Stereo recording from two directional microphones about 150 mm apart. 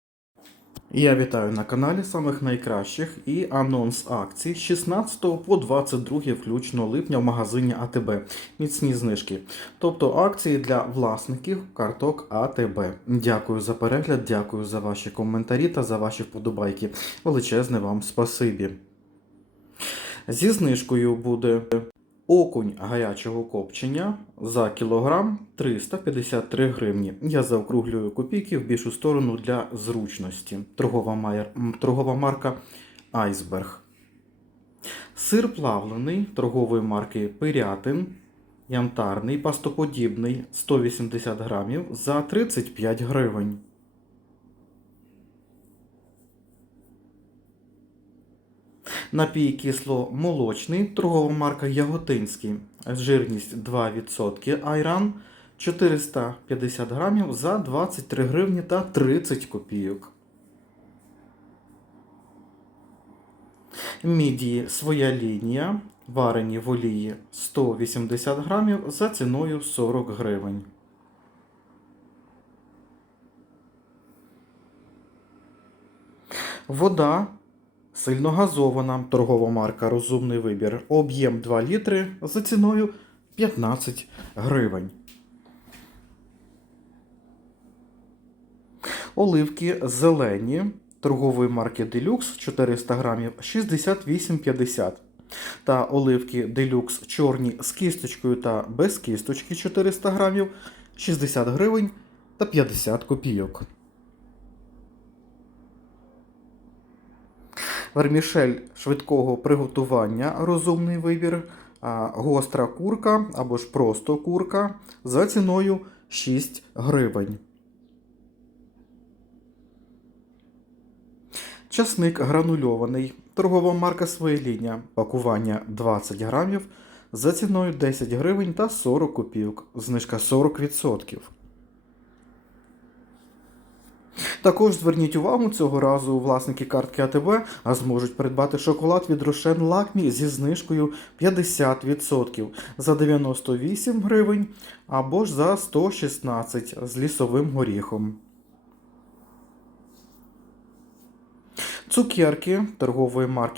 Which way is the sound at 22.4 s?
15° left (ahead or behind).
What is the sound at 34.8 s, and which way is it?
Speech, 15° left (ahead or behind).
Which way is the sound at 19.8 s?
15° left (ahead or behind).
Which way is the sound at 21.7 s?
Centre (ahead or behind).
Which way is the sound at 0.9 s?
30° left (ahead or behind).